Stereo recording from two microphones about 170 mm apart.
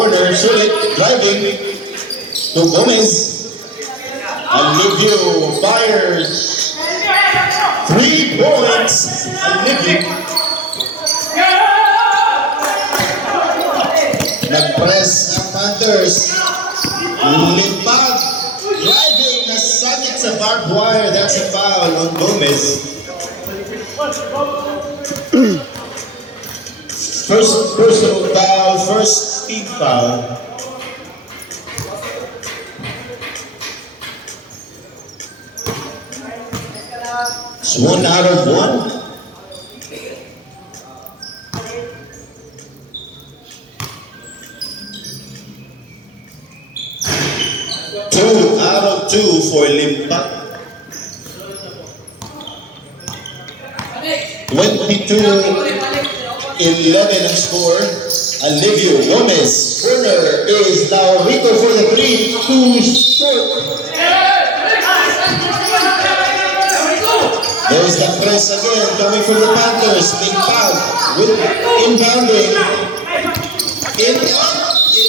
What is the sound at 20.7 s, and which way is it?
A man's voice, 40° left (ahead or behind).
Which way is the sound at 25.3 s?
20° right (ahead or behind).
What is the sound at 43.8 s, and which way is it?
Basketball bounce, 5° right (ahead or behind).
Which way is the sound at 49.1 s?
45° left (ahead or behind).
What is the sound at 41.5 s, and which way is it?
Basketball bounce, 10° right (ahead or behind).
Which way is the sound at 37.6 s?
45° left (ahead or behind).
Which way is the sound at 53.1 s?
5° right (ahead or behind).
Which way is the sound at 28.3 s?
40° left (ahead or behind).